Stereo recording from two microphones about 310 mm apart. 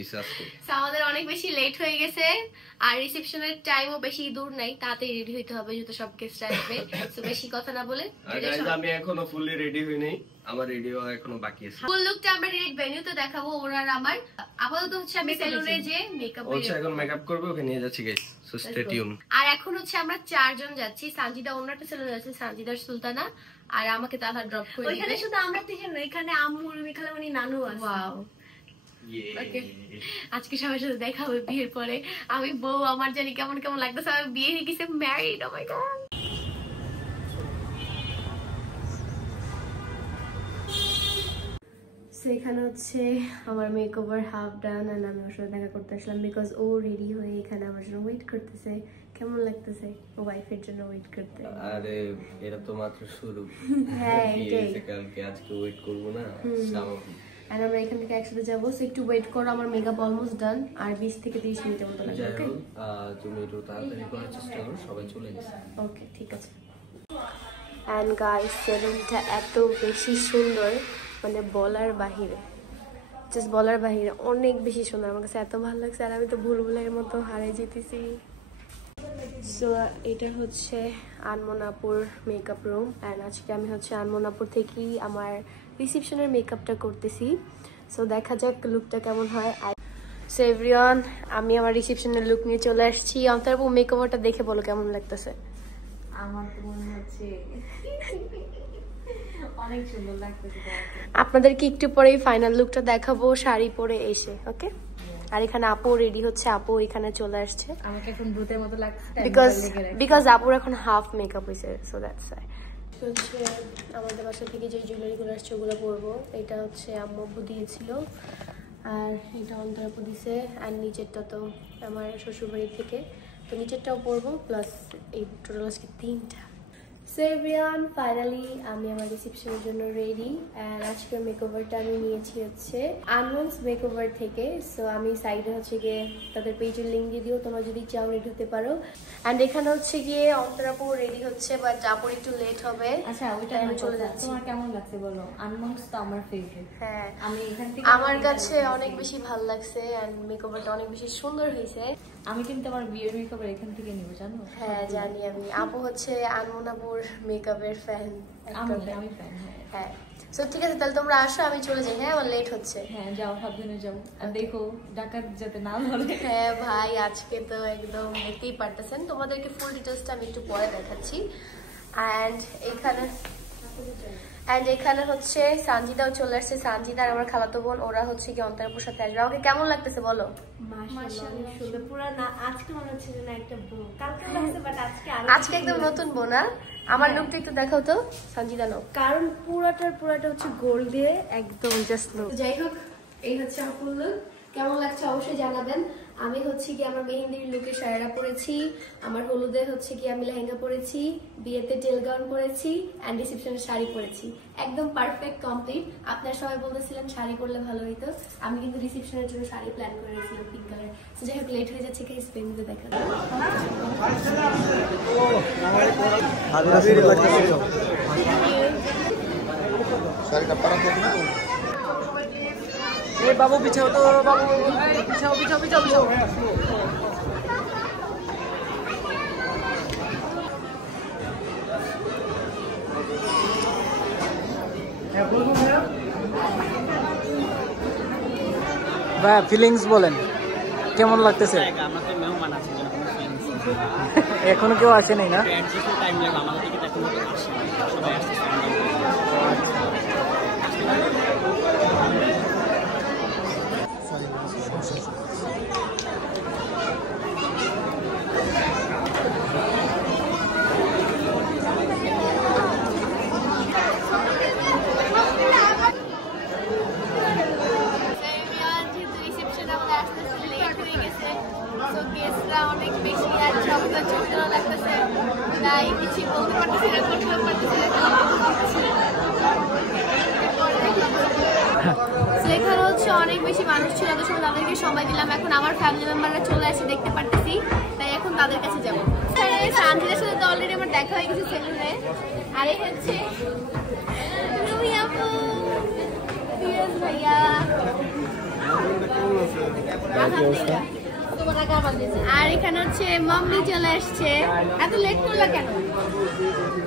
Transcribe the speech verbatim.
আমাদের অনেক বেশি লেট হয়ে গেছে আর রিসেপশনের টাইমও বেশি দূর নাই, তাড়াতাড়ি রেডি হইতে হবে যেহেতু সব গেস্ট আসবে। সো বেশি কথা না বলে আমি এখনো ফুললি রেডি হই নাই, আমার রেডিও এখনো বাকি আছে। ফুল লুকটা আমরা ডাইরেক্ট ভেন্যুতে দেখাবো। ওরা আমার আপাতত হচ্ছে আমি সেলুনে যে মেকআপ হচ্ছে এখন মেকআপ করব, ওখানে নিয়ে যাচ্ছি গাইস। So stay tune. আর এখন হচ্ছে আমরা চারজন যাচ্ছি। সানজিদা ওনারটা সেলুনে যাচ্ছে, সানজিদার সুলতানা আর আমাকে তাহা ড্রপ করে দিবে। ওইখানে শুধু আমরা তিনজন না, এখানে আম্মু রুমি খালামণি নানু আছে। ওয়াও আজকে সবার সাথে দেখা হবে বিয়ের পরে। আমি বউ, আমার জানি কেমন কেমন লাগতেছে। আমি বিয়ে হয়ে গেছে, ম্যারিড। ও মাই গড সেখানে হচ্ছে আমার মেকওভার হাফ ডান আর আমি ওর সাথে দেখা করতে আসলাম বিকজ ও রেডি হয়ে এখানে আমার জন্য ওয়েট করতেছে। কেমন লাগতেছে ও ওয়াইফের জন্য ওয়েট করতে? আরে এটা তো মাত্র শুরু। হ্যাঁ এটাই, কালকে আজকে ওয়েট করব না স্বাভাবিক। আর আমরা এখান থেকে একসাথে যাবো। সো একটু ওয়েট করো, আমার মেকআপ অলমোস্ট ডান আর বিশ থেকে ত্রিশ মিনিটের মতো লাগবে। ওকে তুমি একটু তাড়াতাড়ি করার চেষ্টা করো, সবাই চলে গেছে। ওকে ঠিক আছে। এন্ড গাইস সেলুনটা এত বেশি সুন্দর, মানে বলার বাহিরে, জাস্ট বলার বাহিরে অনেক বেশি সুন্দর। আমার কাছে এত ভালো লাগছে আর আমি তো ভুলভুলের মতো হারিয়ে যেতেছি। সো এটা হচ্ছে আনমনাপুর মেকআপ রুম অ্যান্ড আজকে আমি হচ্ছে আনমনাপুর থেকেই আমার রিসেপশনের মেকআপটা করতেছি। সো দেখা যাক লুকটা কেমন হয়। সো এভরিওয়ান আমি আমার রিসেপশনের লুক নিয়ে চলে আসছি। অন্তরপু মেকওভারটা দেখে বলো কেমন লাগতেছে? আমার তো মনে হচ্ছে অনেক সুন্দর লাগতেছে। আপনাদেরকে একটু পরেই ফাইনাল লুকটা দেখাবো শাড়ি পরে এসে। ওকে আর এখানে আপু রেডি হচ্ছে, আপু এখানে চলে আসছে। আমাকে এখন ভূতের মতো লাগছে বিকজ বিকজ আপুর এখন হাফ মেকআপ হইছে। সো দ্যাটস হোয়াই হচ্ছে আমাদের বাসা থেকে যে জুয়েলারিগুলো আসছে ওগুলো পরবো। এটা হচ্ছে আম্মু আপু দিয়েছিল আর এটা অন্তর আপু দিছে আর নিচেরটা তো আমার শ্বশুরবাড়ি থেকে, তো নিচেরটাও পরবো প্লাস এই টোটাল আজকে তিনটা। সো এভরিওয়ান ফাইনালি আমি আমার রিসেপশনের জন্য রেডি অ্যান্ড আজকের মেকওভারটা আমি নিয়েছি হচ্ছে আনমন্স মেকওভার থেকে। সো আমি সাইডে হচ্ছে গিয়ে তাদের পেজের লিঙ্ক দিয়ে দিও, তোমরা যদি চাও রেডি হতে পারো। অ্যান্ড এখানে হচ্ছে গিয়ে অন্তরাপু রেডি হচ্ছে বাট আপুর একটু লেট হবে। আচ্ছা ওইটা আমি চলে যাচ্ছি। তোমার কেমন লাগছে বলো? আনমন্স তো আমার ফেভারিট। হ্যাঁ আমি এখান থেকে আমার কাছে অনেক বেশি ভালো লাগছে অ্যান্ড মেকওভারটা অনেক বেশি সুন্দর হয়েছে। আমি কিন্তু আমার বিয়ের মেকওভার এখান থেকে নিব জানো? হ্যাঁ জানি আমি। আপু হচ্ছে আনমনাপুর মেকআপের ফ্যান। আমি আমি ফ্যান। হ্যাঁ সো ঠিক আছে তাহলে তোমরা আসো, আমি চলে যাই। হ্যাঁ আমার লেট হচ্ছে। হ্যাঁ যাও সাবধানে যাও আর দেখো ডাকাত যাতে না ধরে। হ্যাঁ ভাই আজকে তো একদম দেখতেই পারতেছেন। তোমাদেরকে ফুল ডিটেইলসটা আমি একটু পরে দেখাচ্ছি। অ্যান্ড এখানে অ্যান্ড এখানে হচ্ছে সানজিদাও চলে আসছে। সানজিদা আর আমার খালাতো বোন ওরা হচ্ছে কি অন্তরাপুর সাথে আসবে। আমাকে কেমন লাগতেছে বলো? আজকে একদম নতুন বউ না? আমার লুকটা একটু দেখাও তো সানজিদা নাও, কারণ পুরাটার পুরাটা হচ্ছে গোল্ড দিয়ে একদম জাস্ট লুক। যাই হোক এই হচ্ছে আমার ফুল লুক, কেমন লাগছে অবশ্যই জানাবেন। আমি হচ্ছে কি আমার মেহেন্দির লুকে শাড়িটা পরেছি, আমার হলুদে হচ্ছে কি আমি লেহেঙ্গা পরেছি, বিয়েতে টেল গাউন পরেছি, অ্যান্ড রিসেপশনে শাড়ি পরেছি, একদম পারফেক্ট কমপ্লিট। আপনারা সবাই বলতেছিলেন শাড়ি পরলে ভালো হইতো, আমি কিন্তু রিসেপশনের জন্য শাড়ি প্ল্যান করে রেখেছিলাম পিঙ্ক কালার। তো যাই হোক লেট হয়ে যাচ্ছে, কি স্পেন্ডে দেখা ए बाबू पीछे हो तो बाबू पीछे हो पीछे पीछे पीछे ভাই ফিলিংস বলেন কেমন লাগতেছে? আমাদের মেহমান আছে এখনো কেউ আসে নাই না? টাইম লাগবে আমাদের দিকে এখন সবাই আসছে। অনেক বেশি আর সবটা চোখে লাগতেছে, তাই কিছু বলতে পারতেছি না, করতেও পারতেছি না। এখানে হচ্ছে অনেক বেশি মানুষ ছিল, ওদের সঙ্গে তাদেরকে সময় দিলাম। এখন আমার ফ্যামিলি মেম্বাররা চলে আসে দেখতে পারতেছি, তাই এখন তাদের কাছে যাবো। সানজিদার সাথে তো অলরেডি আমার দেখা হয়ে গেছে সেলুনে। আর এই হচ্ছে ভাইয়া আর এখানে হচ্ছে মাম্মি চলে আসছে। এত লেট করলা কেন?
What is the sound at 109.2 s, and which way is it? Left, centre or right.
A woman's voice, centre.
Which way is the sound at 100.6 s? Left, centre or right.
Centre.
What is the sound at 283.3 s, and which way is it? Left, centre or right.
A woman's voice, centre.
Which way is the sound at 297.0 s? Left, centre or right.
Centre.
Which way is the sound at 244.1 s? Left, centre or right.
Centre.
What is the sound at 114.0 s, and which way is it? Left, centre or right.
A woman's voice, centre.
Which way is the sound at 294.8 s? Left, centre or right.
Centre.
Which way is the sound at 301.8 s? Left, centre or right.
Centre.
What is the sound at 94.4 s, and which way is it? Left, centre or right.
A woman's voice, centre.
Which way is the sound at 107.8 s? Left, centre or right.
Left.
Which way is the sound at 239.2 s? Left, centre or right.
Centre.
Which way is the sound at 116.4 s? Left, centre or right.
Centre.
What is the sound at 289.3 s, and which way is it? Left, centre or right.
Chatter, centre.